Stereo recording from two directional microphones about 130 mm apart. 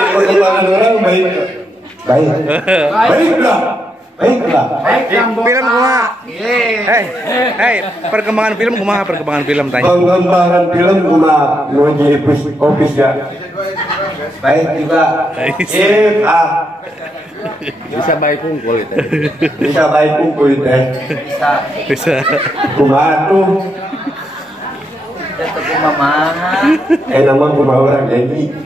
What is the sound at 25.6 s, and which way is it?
A man's voice, centre (ahead or behind).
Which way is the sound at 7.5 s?
10° right (ahead or behind).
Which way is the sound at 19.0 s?
5° right (ahead or behind).